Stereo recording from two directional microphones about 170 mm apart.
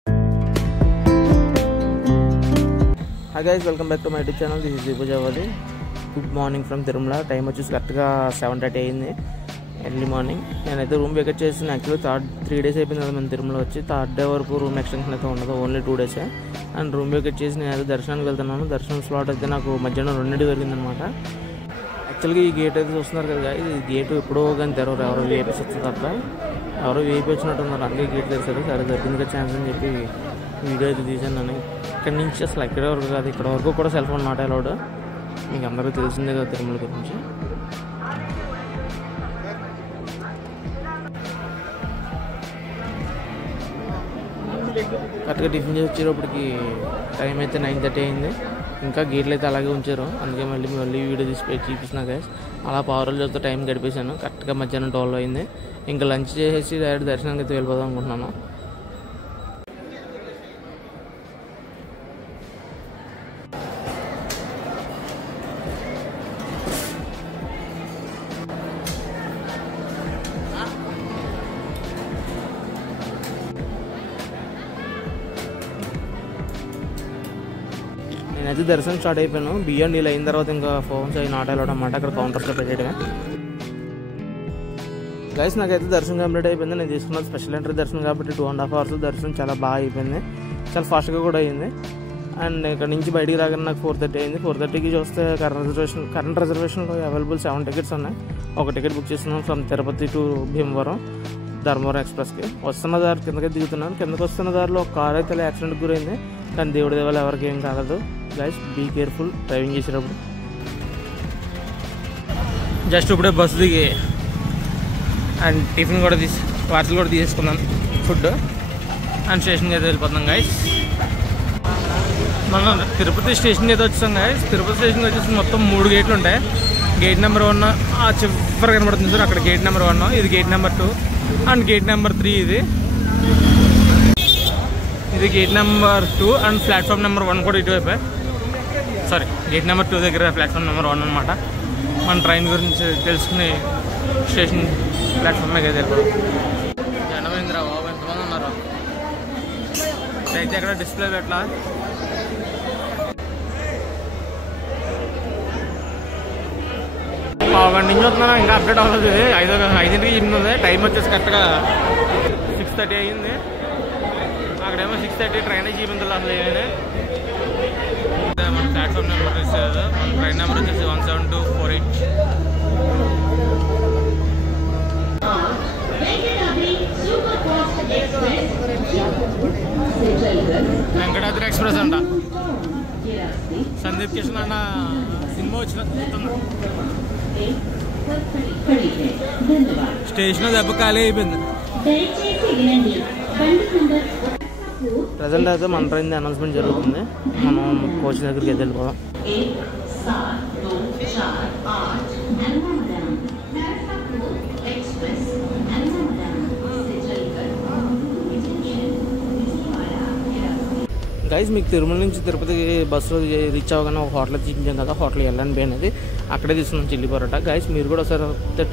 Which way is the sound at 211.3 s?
20° left (ahead or behind).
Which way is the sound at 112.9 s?
5° right (ahead or behind).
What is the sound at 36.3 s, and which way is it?
Speech, 5° left (ahead or behind).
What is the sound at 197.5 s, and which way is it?
Speech, 5° left (ahead or behind).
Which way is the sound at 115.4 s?
10° right (ahead or behind).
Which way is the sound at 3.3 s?
20° left (ahead or behind).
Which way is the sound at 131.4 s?
10° right (ahead or behind).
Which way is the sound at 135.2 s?
5° right (ahead or behind).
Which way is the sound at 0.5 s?
Centre (ahead or behind).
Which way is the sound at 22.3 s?
10° left (ahead or behind).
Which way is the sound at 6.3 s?
5° left (ahead or behind).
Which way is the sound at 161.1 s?
30° right (ahead or behind).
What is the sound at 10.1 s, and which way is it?
Speech, 5° left (ahead or behind).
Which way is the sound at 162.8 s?
15° right (ahead or behind).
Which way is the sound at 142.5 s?
15° right (ahead or behind).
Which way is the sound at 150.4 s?
10° right (ahead or behind).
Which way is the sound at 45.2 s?
10° left (ahead or behind).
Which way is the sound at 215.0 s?
30° left (ahead or behind).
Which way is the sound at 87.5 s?
15° left (ahead or behind).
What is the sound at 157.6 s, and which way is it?
Speech, 10° right (ahead or behind).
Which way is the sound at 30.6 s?
Centre (ahead or behind).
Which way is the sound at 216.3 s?
10° left (ahead or behind).